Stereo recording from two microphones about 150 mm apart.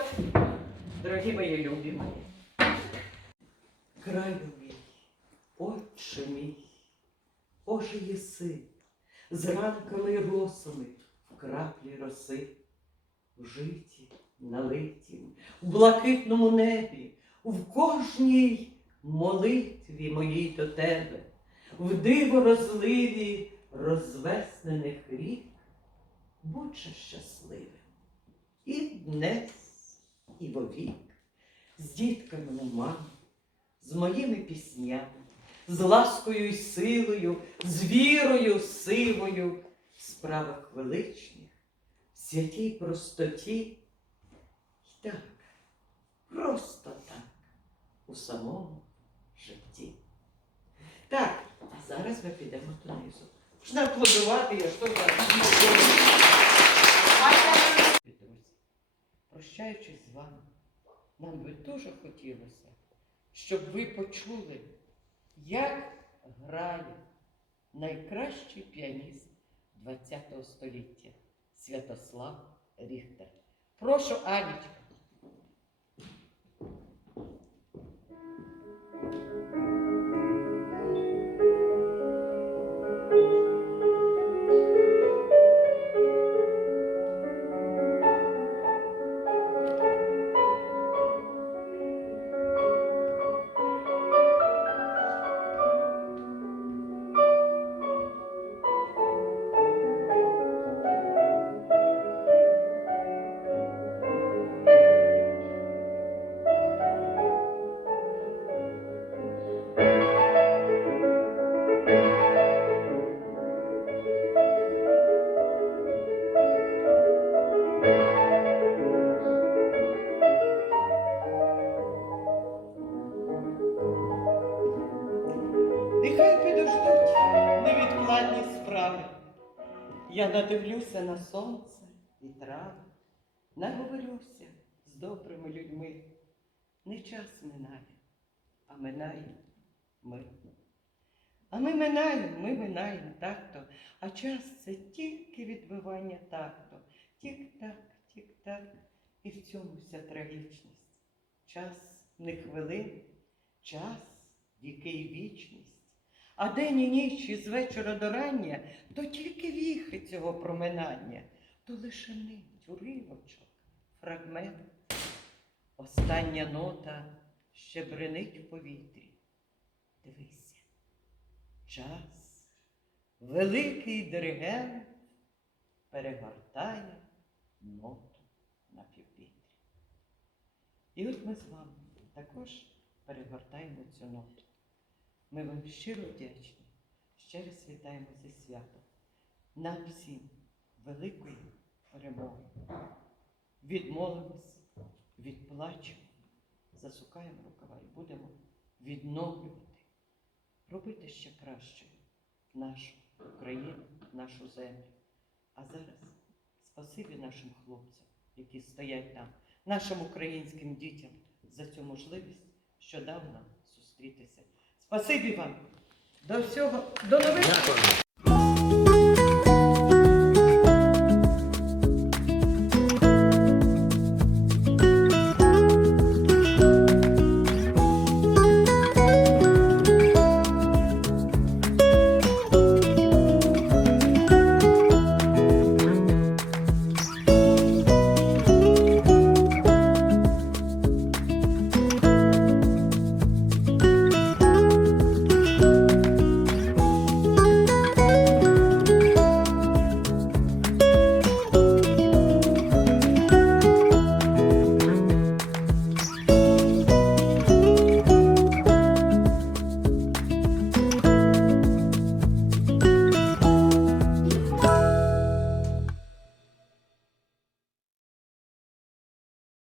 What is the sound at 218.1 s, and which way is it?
Music, centre (ahead or behind).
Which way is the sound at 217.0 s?
90° left.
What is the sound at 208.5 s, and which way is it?
A man's voice, 5° left (ahead or behind).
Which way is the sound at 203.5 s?
5° left (ahead or behind).